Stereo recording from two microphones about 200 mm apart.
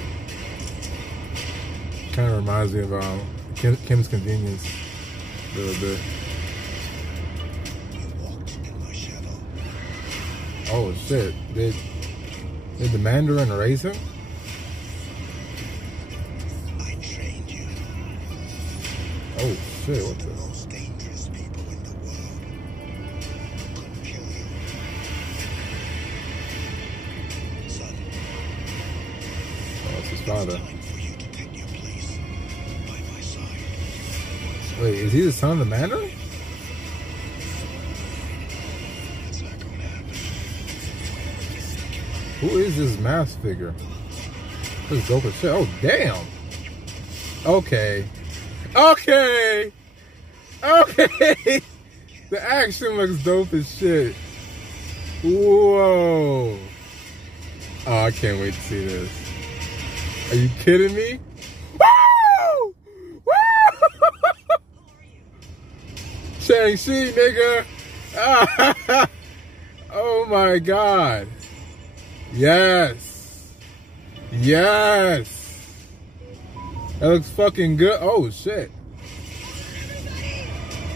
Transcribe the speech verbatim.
Kind of reminds me of um, Kim, Kim's Convenience a little bit. Oh shit! Did did the Mandarin raise him? I trained you. Oh shit! What the? The most dangerous people in the world couldn't kill you, son. Oh, that's his father. Wait, is he the son of the Mandarin? It's not going to happen. Who is this mask figure? This is dope as shit. Oh, damn. Okay. Okay. Okay. The action looks dope as shit. Whoa. Oh, I can't wait to see this. Are you kidding me? Shang-Chi, nigga. Oh my God. Yes. Yes. That looks fucking good. Oh shit.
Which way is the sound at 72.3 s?
10° left (ahead or behind).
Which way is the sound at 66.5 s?
5° left (ahead or behind).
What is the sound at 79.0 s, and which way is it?
Mechanisms, 40° right (ahead or behind).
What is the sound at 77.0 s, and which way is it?
Speech, 10° left (ahead or behind).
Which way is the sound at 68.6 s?
10° left (ahead or behind).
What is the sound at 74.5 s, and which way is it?
Speech, 5° left (ahead or behind).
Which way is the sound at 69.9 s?
10° left (ahead or behind).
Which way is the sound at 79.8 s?
40° right (ahead or behind).